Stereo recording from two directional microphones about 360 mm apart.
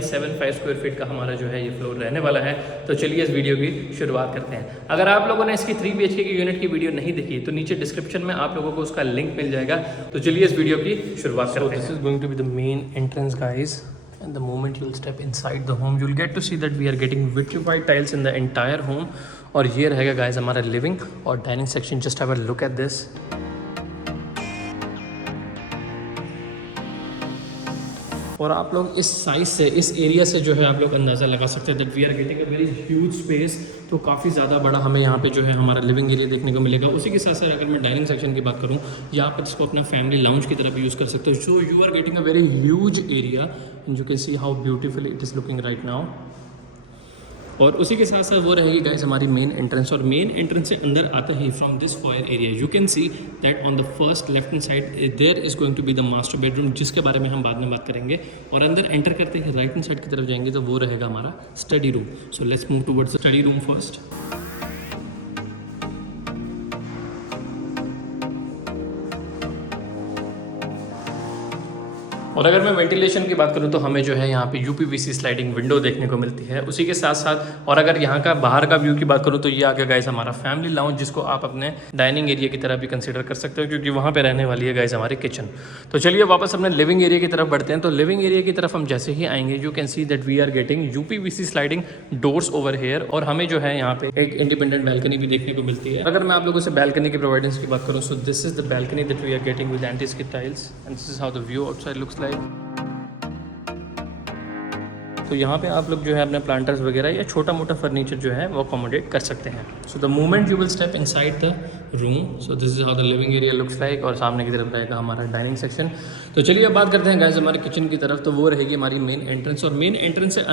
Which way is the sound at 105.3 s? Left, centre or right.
Centre.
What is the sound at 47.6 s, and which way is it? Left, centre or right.
A man's voice, centre.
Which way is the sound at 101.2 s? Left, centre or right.
Centre.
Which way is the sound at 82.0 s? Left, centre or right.
Centre.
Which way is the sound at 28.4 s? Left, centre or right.
Centre.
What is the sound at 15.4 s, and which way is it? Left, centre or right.
A man's voice, centre.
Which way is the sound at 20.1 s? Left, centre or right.
Centre.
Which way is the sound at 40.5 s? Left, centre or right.
Centre.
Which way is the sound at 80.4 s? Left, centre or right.
Centre.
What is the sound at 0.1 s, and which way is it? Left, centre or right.
A man's voice, centre.